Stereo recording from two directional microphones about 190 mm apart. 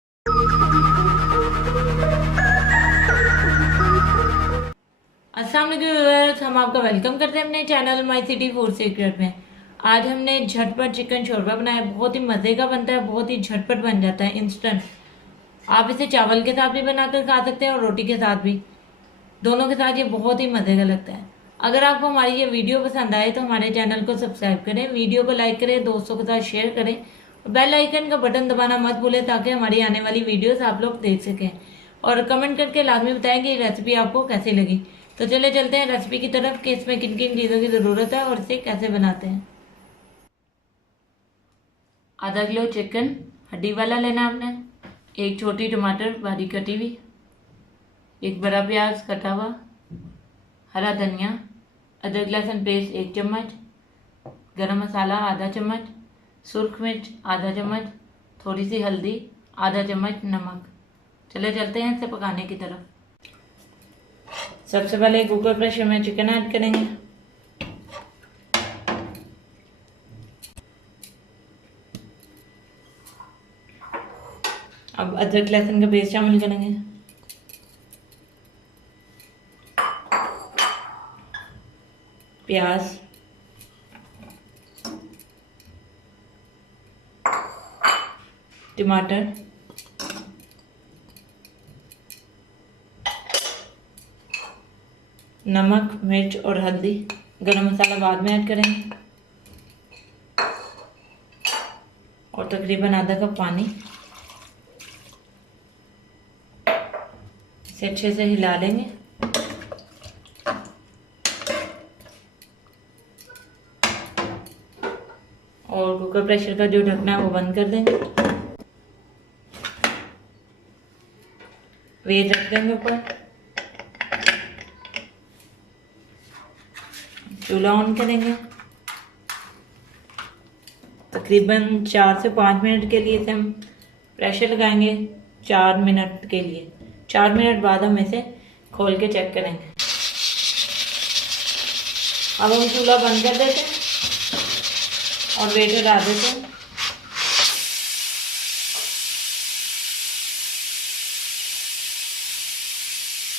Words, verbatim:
अस्सलाम वालेकुम, हम आपका वेलकम करते हैं अपने channel my city food secret में। आज हमने झटपट चिकन शोरबा बनाया। बहुत ही मज़े का बनता है, बहुत ही झटपट बन जाता है, इंस्टेंट। आप इसे चावल के साथ भी बनाकर खा सकते हैं और रोटी के साथ भी, दोनों के साथ ये बहुत ही मज़े का लगता है। अगर आपको हमारी ये वीडियो पसंद आए तो हमारे चैनल को सब्सक्राइब करें, वीडियो को लाइक करें, दोस्तों के साथ शेयर करें और बेल आइकन का बटन दबाना मत भूलें ताकि हमारी आने वाली वीडियोस आप लोग देख सकें। और कमेंट करके लाजमी बताएं कि ये रेसिपी आपको कैसी लगी। तो चले चलते हैं रेसिपी की तरफ कि इसमें किन किन चीज़ों की ज़रूरत है और इसे कैसे बनाते हैं। आधा किलो चिकन हड्डी वाला लेना आपने, एक छोटी टमाटर बारीक कटी हुई, एक बड़ा प्याज कटा हुआ, हरा धनिया, अदरक लहसुन पेस्ट एक चम्मच, गरम मसाला आधा चम्मच, सुर्ख मिर्च आधा चम्मच, थोड़ी सी हल्दी, आधा चम्मच नमक। चले चलते हैं इसे पकाने की तरफ। सबसे पहले कुकर प्रेशर में चिकन ऐड करेंगे। अब अदरक लहसुन का पेस्ट शामिल करेंगे। प्याज, टमाटर, नमक, मिर्च और हल्दी, गरम मसाला बाद में ऐड करेंगे और तकरीबन आधा कप पानी। इसे अच्छे से हिला लेंगे। और कुकर प्रेशर का जो ढकना है वो बंद कर देंगे। वेट रख देंगे ऊपर। चूल्हा ऑन करेंगे। तकरीबन चार से पाँच मिनट के लिए इसे हम प्रेशर लगाएंगे, चार मिनट के लिए। चार मिनट बाद हम इसे खोल के चेक करेंगे। अब हम चूल्हा बंद कर देते हैं और वेट हटा देते हैं।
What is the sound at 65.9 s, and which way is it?
A woman's voice, 40° right (ahead or behind).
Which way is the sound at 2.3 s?
Centre (ahead or behind).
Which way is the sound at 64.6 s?
40° right (ahead or behind).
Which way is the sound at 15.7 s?
55° left (ahead or behind).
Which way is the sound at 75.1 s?
35° right (ahead or behind).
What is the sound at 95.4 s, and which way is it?
Speech, 35° right (ahead or behind).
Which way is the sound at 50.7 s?
5° left (ahead or behind).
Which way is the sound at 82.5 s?
40° right (ahead or behind).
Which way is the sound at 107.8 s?
40° right (ahead or behind).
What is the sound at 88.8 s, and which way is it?
Speech, 35° right (ahead or behind).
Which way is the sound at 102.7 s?
40° right (ahead or behind).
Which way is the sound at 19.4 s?
60° left (ahead or behind).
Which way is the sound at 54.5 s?
5° left (ahead or behind).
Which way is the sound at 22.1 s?
60° left (ahead or behind).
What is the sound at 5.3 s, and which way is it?
A woman's voice, 60° left (ahead or behind).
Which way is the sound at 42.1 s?
Centre (ahead or behind).